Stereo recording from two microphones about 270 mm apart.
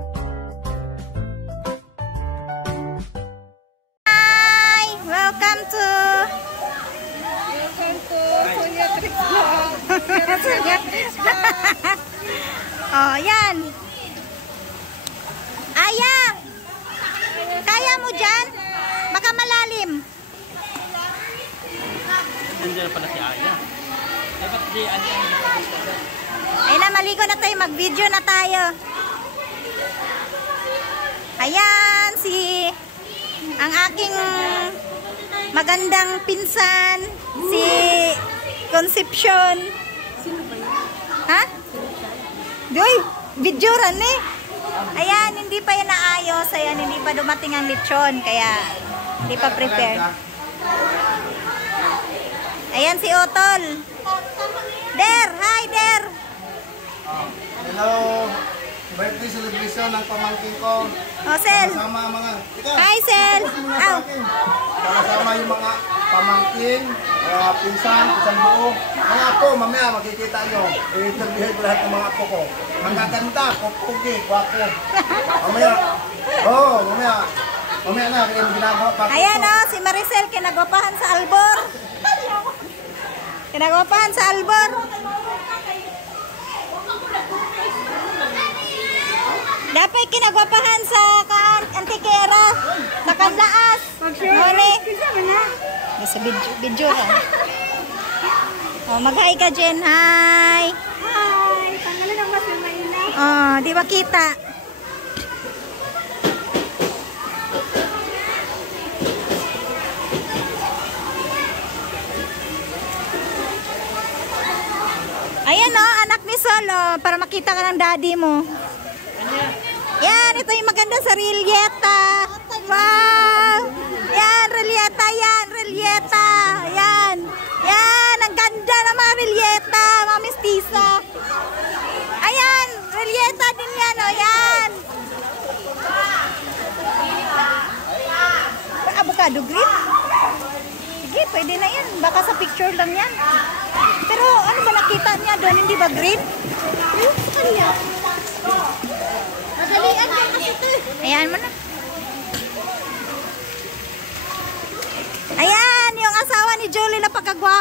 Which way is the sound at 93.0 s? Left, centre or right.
Right.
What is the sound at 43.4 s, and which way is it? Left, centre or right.
Music, centre.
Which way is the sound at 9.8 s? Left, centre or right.
Centre.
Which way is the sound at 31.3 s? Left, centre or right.
Centre.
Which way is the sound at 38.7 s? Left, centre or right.
Centre.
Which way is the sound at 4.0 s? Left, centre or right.
Centre.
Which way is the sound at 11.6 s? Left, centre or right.
Centre.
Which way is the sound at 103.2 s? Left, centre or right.
Centre.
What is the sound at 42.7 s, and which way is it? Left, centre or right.
Speech, centre.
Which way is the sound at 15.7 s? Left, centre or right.
Centre.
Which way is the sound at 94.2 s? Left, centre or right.
Right.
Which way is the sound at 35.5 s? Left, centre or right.
Centre.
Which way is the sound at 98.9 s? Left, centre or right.
Right.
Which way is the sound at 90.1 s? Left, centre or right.
Right.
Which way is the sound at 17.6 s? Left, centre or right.
Centre.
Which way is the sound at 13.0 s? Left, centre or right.
Centre.